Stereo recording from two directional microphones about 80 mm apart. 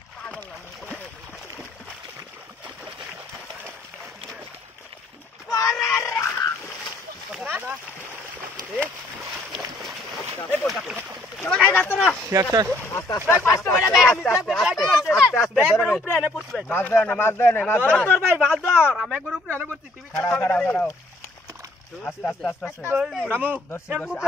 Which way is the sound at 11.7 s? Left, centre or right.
Centre.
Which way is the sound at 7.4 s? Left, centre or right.
Right.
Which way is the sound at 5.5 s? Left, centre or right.
Left.